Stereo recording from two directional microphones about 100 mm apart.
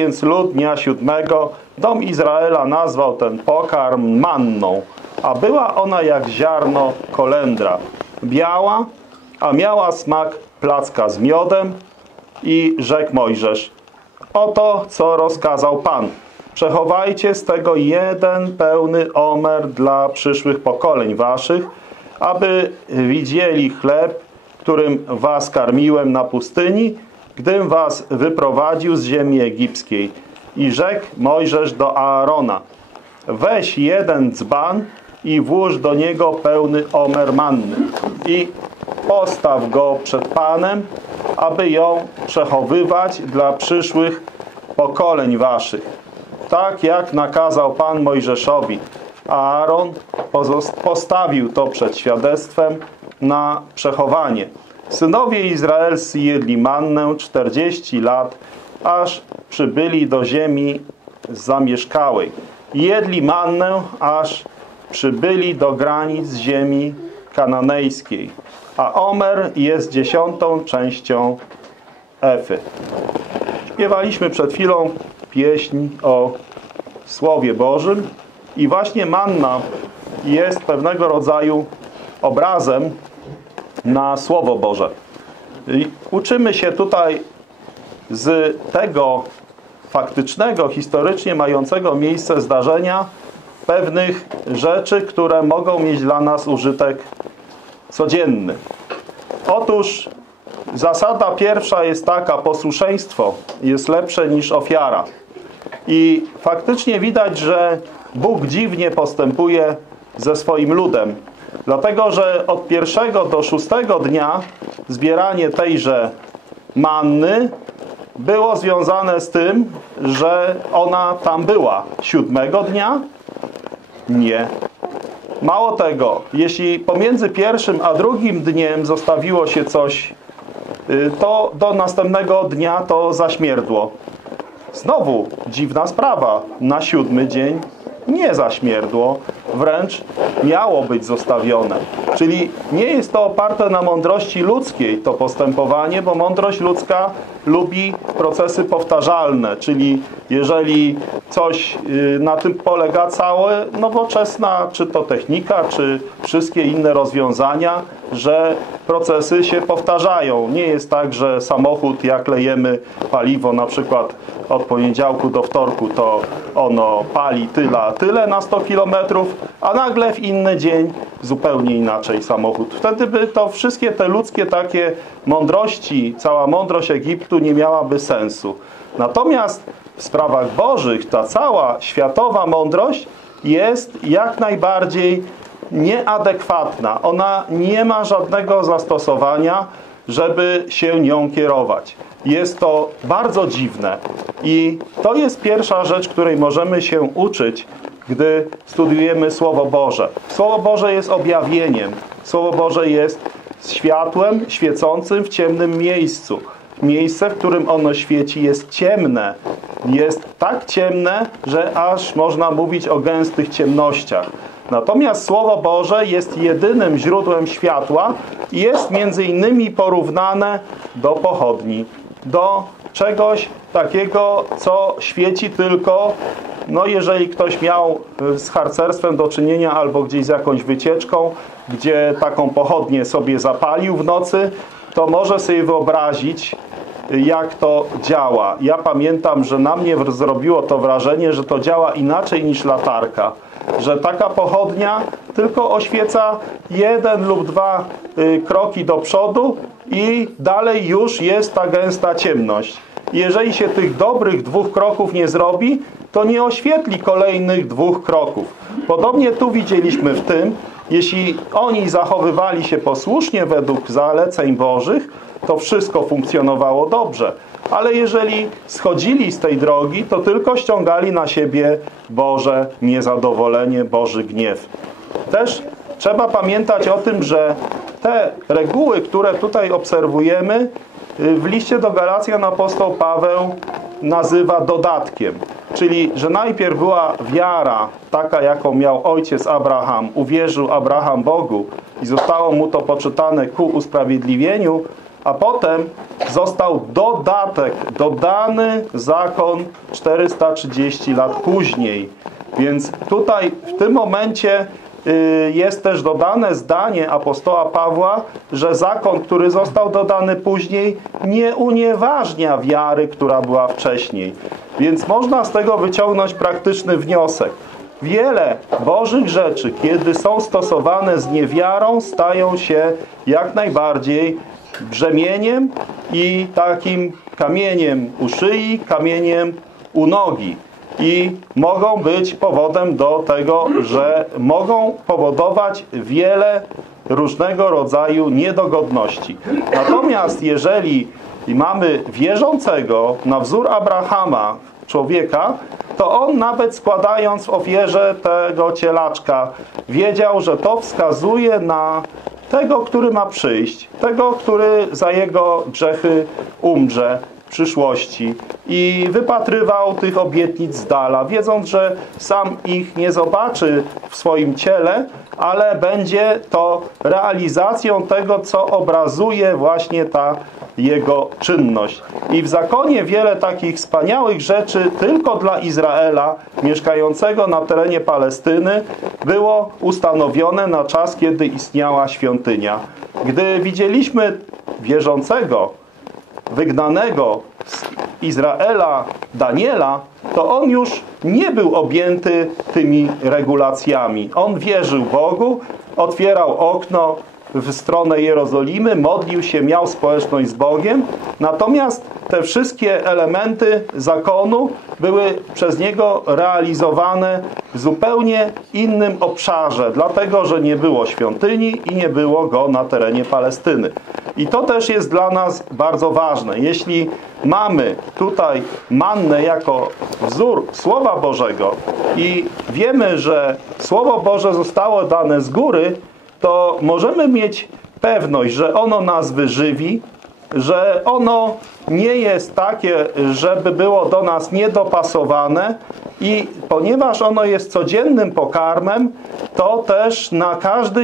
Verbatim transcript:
Więc lud dnia siódmego dom Izraela nazwał ten pokarm manną, a była ona jak ziarno kolendra, biała, a miała smak placka z miodem. I rzekł Mojżesz: oto co rozkazał Pan. Przechowajcie z tego jeden pełny omer dla przyszłych pokoleń waszych, aby widzieli chleb, którym was karmiłem na pustyni, gdym was wyprowadził z ziemi egipskiej. I rzekł Mojżesz do Aarona: weź jeden dzban i włóż do niego pełny omer manny i postaw go przed Panem, aby ją przechowywać dla przyszłych pokoleń waszych. Tak jak nakazał Pan Mojżeszowi. A Aaron postawił to przed świadectwem na przechowanie. Synowie izraelscy jedli mannę czterdzieści lat, aż przybyli do ziemi zamieszkałej. Jedli mannę, aż przybyli do granic ziemi kananejskiej. A omer jest dziesiątą częścią efy. Śpiewaliśmy przed chwilą pieśń o Słowie Bożym i właśnie manna jest pewnego rodzaju obrazem na Słowo Boże. I uczymy się tutaj z tego faktycznego, historycznie mającego miejsce zdarzenia pewnych rzeczy, które mogą mieć dla nas użytek codzienny. Otóż zasada pierwsza jest taka: posłuszeństwo jest lepsze niż ofiara. I faktycznie widać, że Bóg dziwnie postępuje ze swoim ludem. Dlatego, że od pierwszego do szóstego dnia zbieranie tejże manny było związane z tym, że ona tam była. Siódmego dnia? Nie. Mało tego, jeśli pomiędzy pierwszym a drugim dniem zostawiło się coś, to do następnego dnia to zaśmierdło. Znowu dziwna sprawa. Na siódmy dzień nie zaśmierdło, wręcz miało być zostawione. Czyli nie jest to oparte na mądrości ludzkiej to postępowanie, bo mądrość ludzka lubi procesy powtarzalne, czyli jeżeli coś na tym polega całe nowoczesna, czy to technika, czy wszystkie inne rozwiązania, że procesy się powtarzają. Nie jest tak, że samochód, jak lejemy paliwo na przykład od poniedziałku do wtorku, to ono pali tyle, tyle na sto kilometrów, a nagle w inny dzień zupełnie inaczej samochód. Wtedy by to wszystkie te ludzkie takie mądrości, cała mądrość Egiptu nie miałaby sensu. Natomiast w sprawach bożych ta cała światowa mądrość jest jak najbardziej nieadekwatna. Ona nie ma żadnego zastosowania, żeby się nią kierować. Jest to bardzo dziwne i to jest pierwsza rzecz, której możemy się uczyć, gdy studiujemy Słowo Boże. Słowo Boże jest objawieniem. Słowo Boże jest światłem świecącym w ciemnym miejscu. Miejsce, w którym ono świeci, jest ciemne. Jest tak ciemne, że aż można mówić o gęstych ciemnościach. Natomiast Słowo Boże jest jedynym źródłem światła i jest między innymi porównane do pochodni. Do czegoś takiego, co świeci tylko, no jeżeli ktoś miał z harcerstwem do czynienia albo gdzieś z jakąś wycieczką, gdzie taką pochodnię sobie zapalił w nocy, to może sobie wyobrazić, jak to działa. Ja pamiętam, że na mnie zrobiło to wrażenie, że to działa inaczej niż latarka. Że taka pochodnia tylko oświeca jeden lub dwa y, kroki do przodu i dalej już jest ta gęsta ciemność. Jeżeli się tych dobrych dwóch kroków nie zrobi, to nie oświetli kolejnych dwóch kroków. Podobnie tu widzieliśmy w tym, jeśli oni zachowywali się posłusznie według zaleceń Bożych, to wszystko funkcjonowało dobrze. Ale jeżeli schodzili z tej drogi, to tylko ściągali na siebie Boże niezadowolenie, Boży gniew. Też trzeba pamiętać o tym, że te reguły, które tutaj obserwujemy, w liście do Galacjan apostoł Paweł nazywa dodatkiem. Czyli, że najpierw była wiara taka, jaką miał ojciec Abraham. Uwierzył Abraham Bogu i zostało mu to poczytane ku usprawiedliwieniu, a potem został dodatek, dodany zakon czterysta trzydzieści lat później. Więc tutaj w tym momencie y, jest też dodane zdanie apostoła Pawła, że zakon, który został dodany później, nie unieważnia wiary, która była wcześniej. Więc można z tego wyciągnąć praktyczny wniosek. Wiele Bożych rzeczy, kiedy są stosowane z niewiarą, stają się jak najbardziej brzemieniem i takim kamieniem u szyi, kamieniem u nogi. I mogą być powodem do tego, że mogą powodować wiele różnego rodzaju niedogodności. Natomiast jeżeli mamy wierzącego na wzór Abrahama człowieka, to on nawet składając w ofierze tego cielaczka wiedział, że to wskazuje na tego, który ma przyjść, tego, który za jego grzechy umrze w przyszłości i wypatrywał tych obietnic z dala, wiedząc, że sam ich nie zobaczy w swoim ciele, ale będzie to realizacją tego, co obrazuje właśnie ta jego czynność. I w zakonie wiele takich wspaniałych rzeczy tylko dla Izraela mieszkającego na terenie Palestyny było ustanowione na czas, kiedy istniała świątynia. Gdy widzieliśmy wierzącego, wygnanego z Izraela Daniela, to on już nie był objęty tymi regulacjami. On wierzył Bogu, otwierał okno w stronę Jerozolimy, modlił się, miał społeczność z Bogiem, natomiast te wszystkie elementy zakonu były przez niego realizowane w zupełnie innym obszarze, dlatego że nie było świątyni i nie było go na terenie Palestyny. I to też jest dla nas bardzo ważne. Jeśli mamy tutaj mannę jako wzór Słowa Bożego i wiemy, że Słowo Boże zostało dane z góry, to możemy mieć pewność, że ono nas wyżywi, że ono nie jest takie, żeby było do nas niedopasowane i ponieważ ono jest codziennym pokarmem, to też na każdy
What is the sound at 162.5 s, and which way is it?
A man's voice, 30° right (ahead or behind).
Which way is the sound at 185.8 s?
30° right (ahead or behind).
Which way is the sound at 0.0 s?
30° right (ahead or behind).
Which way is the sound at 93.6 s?
35° right (ahead or behind).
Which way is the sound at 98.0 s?
30° right (ahead or behind).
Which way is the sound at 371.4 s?
35° right (ahead or behind).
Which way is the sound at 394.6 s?
30° right (ahead or behind).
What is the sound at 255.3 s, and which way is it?
Speech, 30° right (ahead or behind).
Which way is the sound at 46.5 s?
30° right (ahead or behind).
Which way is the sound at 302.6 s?
30° right (ahead or behind).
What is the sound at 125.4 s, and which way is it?
Speech, 30° right (ahead or behind).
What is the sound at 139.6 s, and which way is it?
Speech, 35° right (ahead or behind).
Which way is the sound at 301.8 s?
35° right (ahead or behind).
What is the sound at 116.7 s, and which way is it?
Speech, 30° right (ahead or behind).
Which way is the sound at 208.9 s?
35° right (ahead or behind).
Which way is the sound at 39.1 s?
30° right (ahead or behind).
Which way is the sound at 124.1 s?
35° right (ahead or behind).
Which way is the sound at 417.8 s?
30° right (ahead or behind).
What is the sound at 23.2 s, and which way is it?
Speech, 25° right (ahead or behind).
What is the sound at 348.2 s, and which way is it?
Speech, 30° right (ahead or behind).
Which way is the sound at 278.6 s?
35° right (ahead or behind).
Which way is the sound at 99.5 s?
30° right (ahead or behind).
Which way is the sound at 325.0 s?
30° right (ahead or behind).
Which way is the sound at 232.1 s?
30° right (ahead or behind).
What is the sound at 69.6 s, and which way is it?
Speech, 30° right (ahead or behind).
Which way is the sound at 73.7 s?
30° right (ahead or behind).